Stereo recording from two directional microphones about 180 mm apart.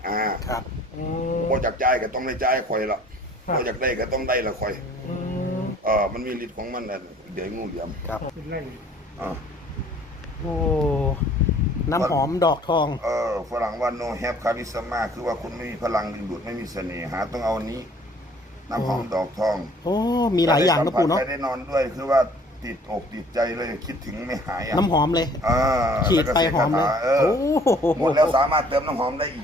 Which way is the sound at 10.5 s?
5° left (ahead or behind).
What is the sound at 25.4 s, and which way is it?
Speech, 20° right (ahead or behind).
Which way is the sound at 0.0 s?
50° right (ahead or behind).